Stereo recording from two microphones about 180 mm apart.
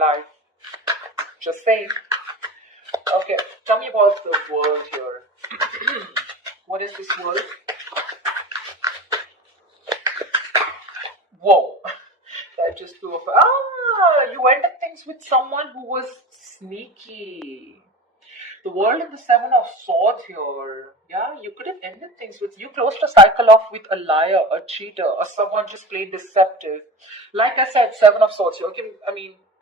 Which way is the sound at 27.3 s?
30° right (ahead or behind).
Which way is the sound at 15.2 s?
40° right (ahead or behind).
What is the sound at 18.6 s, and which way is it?
Speech, 45° right (ahead or behind).